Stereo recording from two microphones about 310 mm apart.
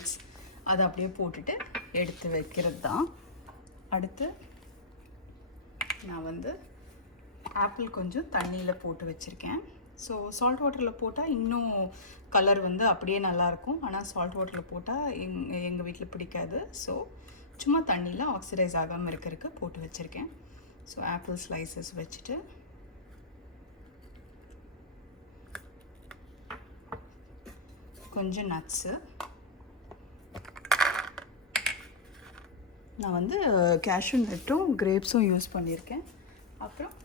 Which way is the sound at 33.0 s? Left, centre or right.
Centre.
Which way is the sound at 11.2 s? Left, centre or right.
Left.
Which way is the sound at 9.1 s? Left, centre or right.
Left.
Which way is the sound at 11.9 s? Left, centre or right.
Left.